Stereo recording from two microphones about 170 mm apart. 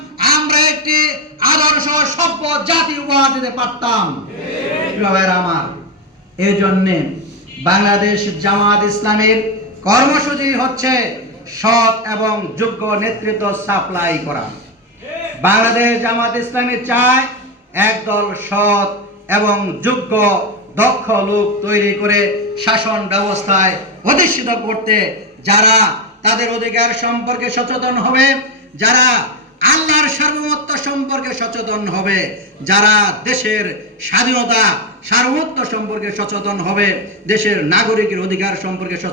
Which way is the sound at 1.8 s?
50° right (ahead or behind).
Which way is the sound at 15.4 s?
10° right (ahead or behind).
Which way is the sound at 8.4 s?
20° right (ahead or behind).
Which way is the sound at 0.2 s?
65° right (ahead or behind).